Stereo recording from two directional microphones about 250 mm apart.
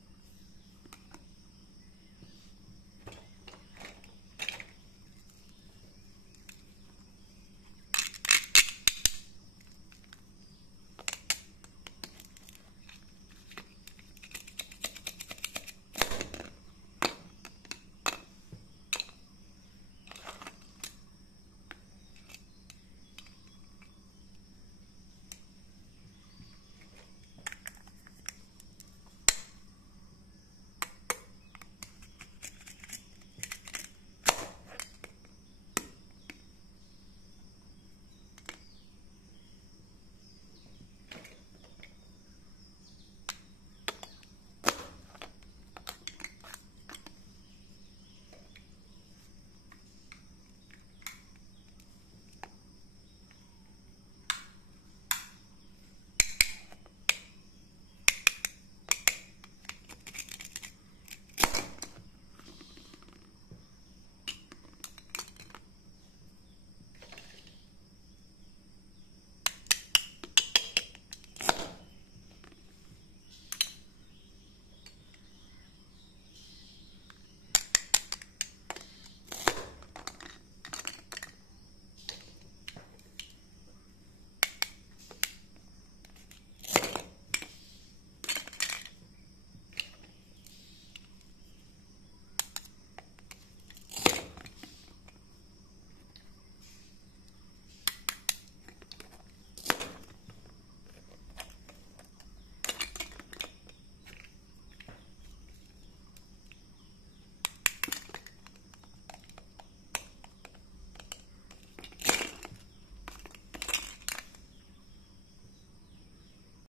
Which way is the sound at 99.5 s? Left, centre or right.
Centre.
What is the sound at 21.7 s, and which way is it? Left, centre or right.
Scissors, centre.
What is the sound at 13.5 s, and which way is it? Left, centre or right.
Typing, centre.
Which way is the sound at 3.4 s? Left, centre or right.
Right.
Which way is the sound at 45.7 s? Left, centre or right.
Centre.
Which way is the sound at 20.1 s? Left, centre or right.
Centre.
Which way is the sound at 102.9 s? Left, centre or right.
Centre.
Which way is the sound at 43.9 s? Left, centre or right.
Centre.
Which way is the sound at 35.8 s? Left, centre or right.
Centre.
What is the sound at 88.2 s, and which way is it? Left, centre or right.
Coin, centre.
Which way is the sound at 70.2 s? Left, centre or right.
Centre.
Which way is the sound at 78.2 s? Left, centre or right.
Centre.